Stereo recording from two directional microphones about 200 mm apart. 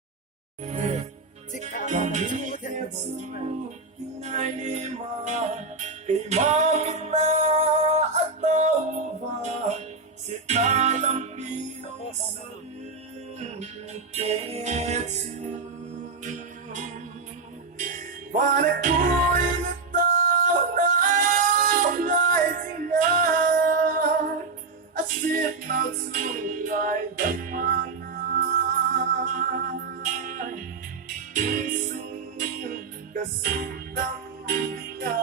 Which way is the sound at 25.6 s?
40° right (ahead or behind).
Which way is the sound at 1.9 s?
35° right (ahead or behind).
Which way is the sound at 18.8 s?
40° right (ahead or behind).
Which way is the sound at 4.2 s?
35° right (ahead or behind).